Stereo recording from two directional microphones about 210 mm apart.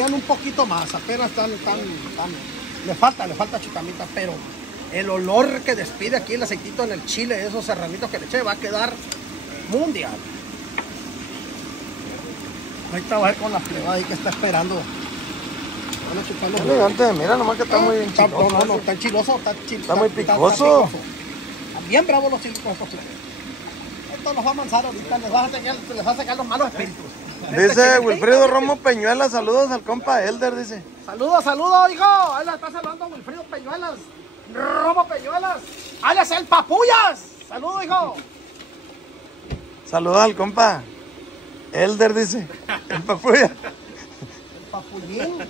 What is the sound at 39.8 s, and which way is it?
Speech, 5° left (ahead or behind).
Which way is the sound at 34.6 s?
15° left (ahead or behind).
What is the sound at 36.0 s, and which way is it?
Speech, 15° left (ahead or behind).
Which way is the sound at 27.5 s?
5° left (ahead or behind).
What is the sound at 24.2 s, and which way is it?
Speech, 35° left (ahead or behind).